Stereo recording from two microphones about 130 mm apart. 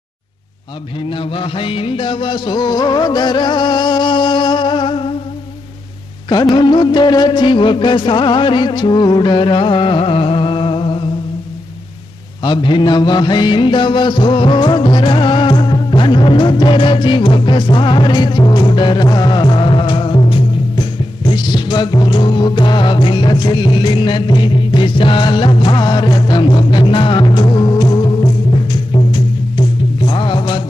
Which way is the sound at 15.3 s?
40° left (ahead or behind).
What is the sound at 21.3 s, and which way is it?
Music, 35° left (ahead or behind).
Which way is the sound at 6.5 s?
35° left (ahead or behind).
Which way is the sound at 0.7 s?
40° left (ahead or behind).